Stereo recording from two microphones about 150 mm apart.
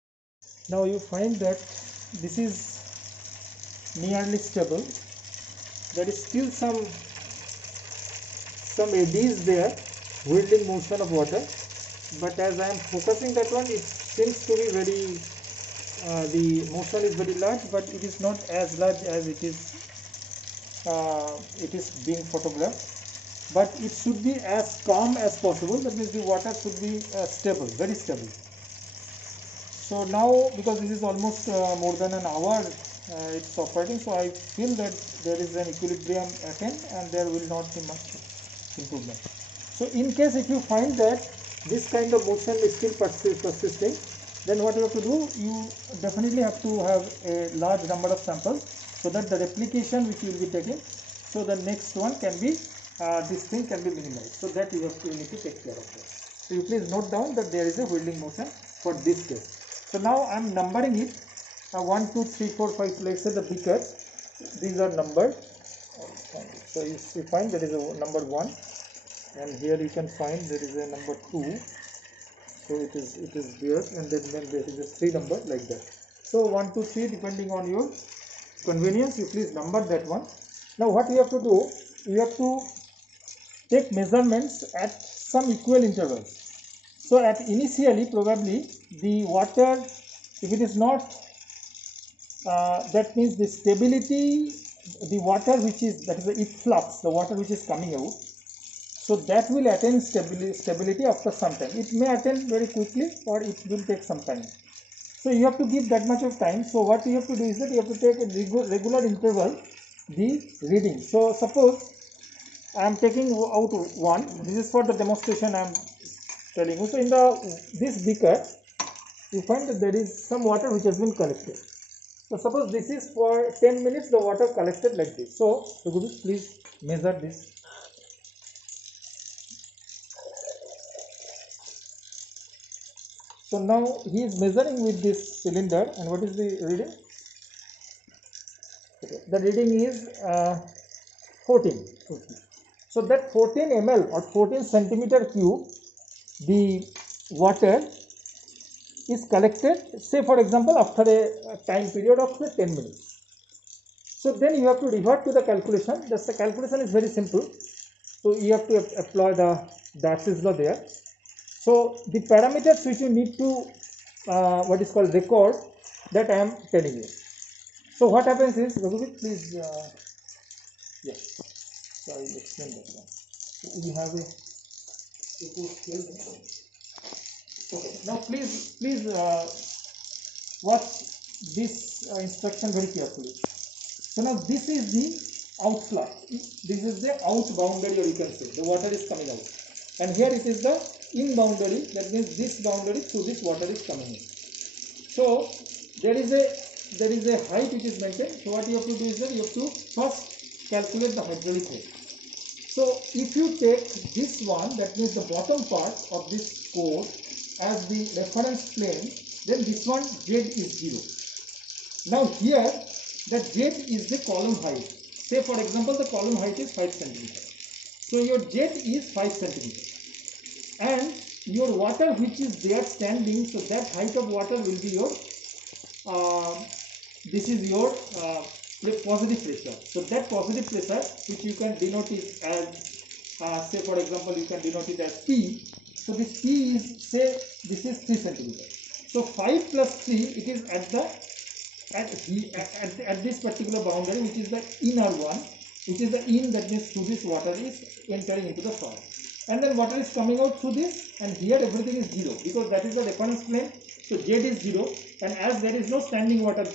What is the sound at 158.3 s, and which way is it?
Speech, 10° right (ahead or behind).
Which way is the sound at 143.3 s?
5° right (ahead or behind).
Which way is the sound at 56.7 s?
5° left (ahead or behind).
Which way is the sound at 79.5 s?
5° left (ahead or behind).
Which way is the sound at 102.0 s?
Centre (ahead or behind).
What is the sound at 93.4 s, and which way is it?
Speech, centre (ahead or behind).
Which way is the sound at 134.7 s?
15° right (ahead or behind).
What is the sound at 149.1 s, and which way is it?
Speech, 10° right (ahead or behind).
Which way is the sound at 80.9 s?
10° right (ahead or behind).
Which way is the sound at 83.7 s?
Centre (ahead or behind).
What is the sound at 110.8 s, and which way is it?
Speech, 5° left (ahead or behind).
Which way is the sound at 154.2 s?
15° right (ahead or behind).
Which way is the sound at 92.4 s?
Centre (ahead or behind).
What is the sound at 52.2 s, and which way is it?
Speech, centre (ahead or behind).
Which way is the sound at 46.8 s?
10° right (ahead or behind).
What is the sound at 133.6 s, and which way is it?
Speech, centre (ahead or behind).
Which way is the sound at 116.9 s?
10° left (ahead or behind).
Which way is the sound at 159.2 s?
5° left (ahead or behind).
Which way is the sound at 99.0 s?
Centre (ahead or behind).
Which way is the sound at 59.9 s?
5° right (ahead or behind).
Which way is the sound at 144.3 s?
15° right (ahead or behind).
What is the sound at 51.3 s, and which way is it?
Speech, 10° right (ahead or behind).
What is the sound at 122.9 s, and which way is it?
Speech, 5° right (ahead or behind).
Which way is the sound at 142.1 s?
90° left.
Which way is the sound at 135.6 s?
Centre (ahead or behind).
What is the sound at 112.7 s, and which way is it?
Speech, 15° left (ahead or behind).